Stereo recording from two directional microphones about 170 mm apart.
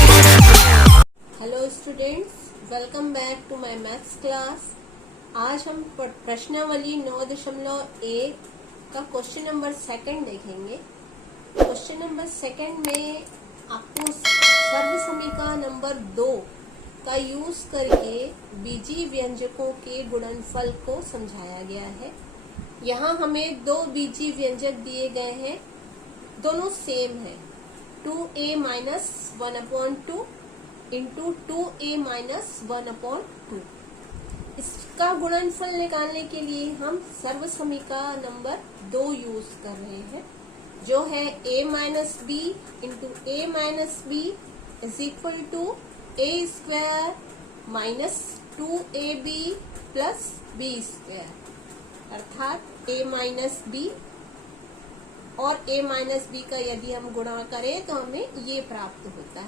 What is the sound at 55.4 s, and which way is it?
A woman's voice, 25° right (ahead or behind).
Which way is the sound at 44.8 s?
25° right (ahead or behind).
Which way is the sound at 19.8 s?
25° right (ahead or behind).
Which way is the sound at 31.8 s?
25° right (ahead or behind).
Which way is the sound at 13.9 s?
Centre (ahead or behind).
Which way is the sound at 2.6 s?
25° right (ahead or behind).